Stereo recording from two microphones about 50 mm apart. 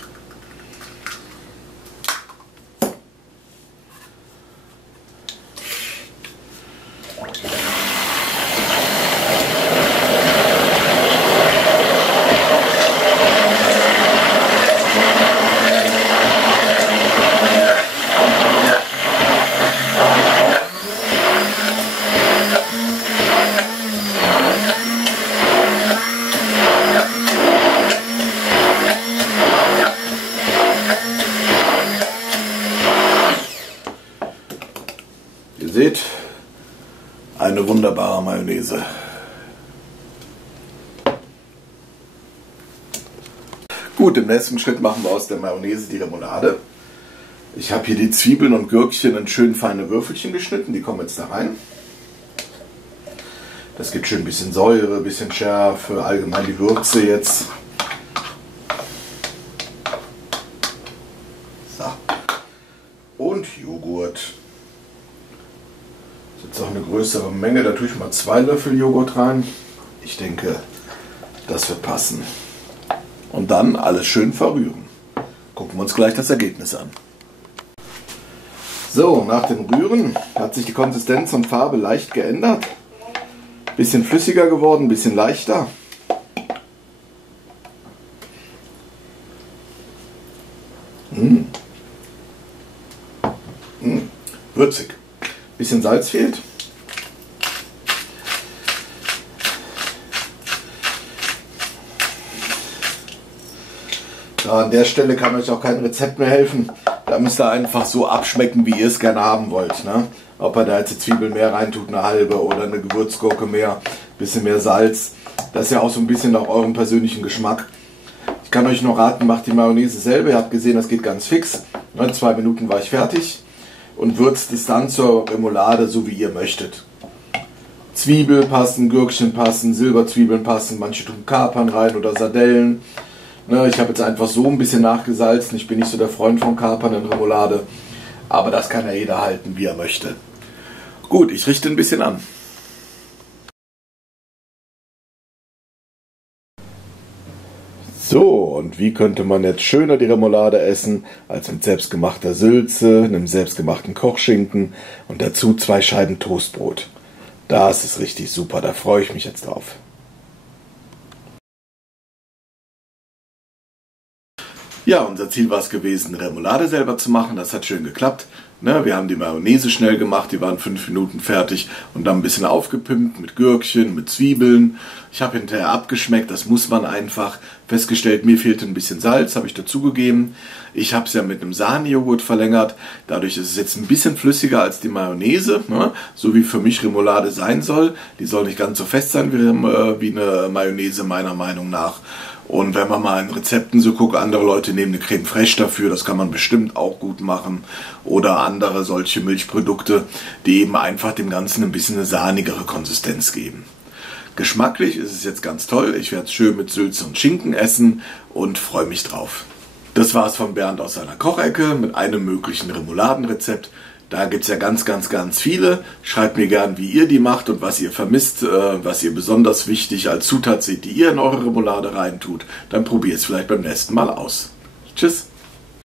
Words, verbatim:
Ihr seht, eine wunderbare Mayonnaise. Gut, im nächsten Schritt machen wir aus der Mayonnaise die Remoulade. Ich habe hier die Zwiebeln und Gürkchen in schön feine Würfelchen geschnitten, die kommen jetzt da rein. Das gibt schön ein bisschen Säure, ein bisschen Schärfe, allgemein die Würze jetzt. So. Und Joghurt. Das ist jetzt auch eine größere Menge, da tue ich mal zwei Löffel Joghurt rein. Ich denke, das wird passen. Und dann alles schön verrühren. Gucken wir uns gleich das Ergebnis an. So, nach dem Rühren hat sich die Konsistenz und Farbe leicht geändert. Bisschen flüssiger geworden, bisschen leichter. Mmh. Mmh. Würzig. Bisschen Salz fehlt. Ja, an der Stelle kann euch auch kein Rezept mehr helfen. Da müsst ihr einfach so abschmecken, wie ihr es gerne haben wollt. Ne? Ob ihr da jetzt die Zwiebeln mehr reintut, eine halbe oder eine Gewürzgurke mehr, ein bisschen mehr Salz. Das ist ja auch so ein bisschen nach eurem persönlichen Geschmack. Ich kann euch nur raten, macht die Mayonnaise selber. Ihr habt gesehen, das geht ganz fix. Ne, zwei Minuten war ich fertig. Und würzt es dann zur Remoulade, so wie ihr möchtet. Zwiebel passen, Gürkchen passen, Silberzwiebeln passen. Manche tun Kapern rein oder Sardellen. Ne, ich habe jetzt einfach so ein bisschen nachgesalzen. Ich bin nicht so der Freund von Kapern in Remoulade. Aber das kann ja jeder halten, wie er möchte. Gut, ich richte ein bisschen an. So, und wie könnte man jetzt schöner die Remoulade essen, als mit selbstgemachter Sülze, einem selbstgemachten Kochschinken und dazu zwei Scheiben Toastbrot. Das ist richtig super, da freue ich mich jetzt drauf. Ja, unser Ziel war es gewesen, Remoulade selber zu machen. Das hat schön geklappt. Ne, wir haben die Mayonnaise schnell gemacht, die waren fünf Minuten fertig und dann ein bisschen aufgepimpt mit Gürkchen, mit Zwiebeln. Ich habe hinterher abgeschmeckt, das muss man einfach. Festgestellt, mir fehlte ein bisschen Salz, habe ich dazugegeben. Ich habe es ja mit einem Sahnejoghurt verlängert, dadurch ist es jetzt ein bisschen flüssiger als die Mayonnaise, ne? So wie für mich Remoulade sein soll. Die soll nicht ganz so fest sein wie, äh, wie eine Mayonnaise meiner Meinung nach. Und wenn man mal in Rezepten so guckt, andere Leute nehmen eine Creme fraiche dafür, das kann man bestimmt auch gut machen. Oder andere solche Milchprodukte, die eben einfach dem Ganzen ein bisschen eine sahnigere Konsistenz geben. Geschmacklich ist es jetzt ganz toll. Ich werde es schön mit Sülze und Schinken essen und freue mich drauf. Das war es von Bernd aus seiner Kochecke mit einem möglichen Remouladenrezept. Da gibt es ja ganz, ganz, ganz viele. Schreibt mir gern, wie ihr die macht und was ihr vermisst, äh, was ihr besonders wichtig als Zutat seht, die ihr in eure Remoulade reintut. Dann probiert es vielleicht beim nächsten Mal aus. Tschüss!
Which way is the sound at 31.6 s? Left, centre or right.
Centre.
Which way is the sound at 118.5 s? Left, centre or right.
Centre.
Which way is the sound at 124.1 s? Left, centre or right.
Right.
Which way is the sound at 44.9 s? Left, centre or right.
Right.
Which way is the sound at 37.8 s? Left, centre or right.
Right.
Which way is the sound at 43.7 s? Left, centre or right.
Right.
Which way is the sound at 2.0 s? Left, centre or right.
Centre.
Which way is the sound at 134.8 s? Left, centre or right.
Centre.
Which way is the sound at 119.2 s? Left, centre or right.
Centre.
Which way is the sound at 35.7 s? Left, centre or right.
Right.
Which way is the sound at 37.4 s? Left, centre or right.
Right.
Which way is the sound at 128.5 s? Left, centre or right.
Centre.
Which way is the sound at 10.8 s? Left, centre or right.
Centre.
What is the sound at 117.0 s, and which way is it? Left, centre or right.
Speech, right.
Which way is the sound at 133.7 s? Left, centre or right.
Right.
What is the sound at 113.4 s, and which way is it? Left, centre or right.
Speech, centre.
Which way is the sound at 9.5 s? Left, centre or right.
Centre.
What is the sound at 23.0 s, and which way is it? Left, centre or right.
Blender, centre.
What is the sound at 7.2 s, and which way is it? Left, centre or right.
Water, centre.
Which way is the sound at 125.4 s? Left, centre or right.
Centre.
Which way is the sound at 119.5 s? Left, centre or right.
Centre.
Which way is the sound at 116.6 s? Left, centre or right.
Centre.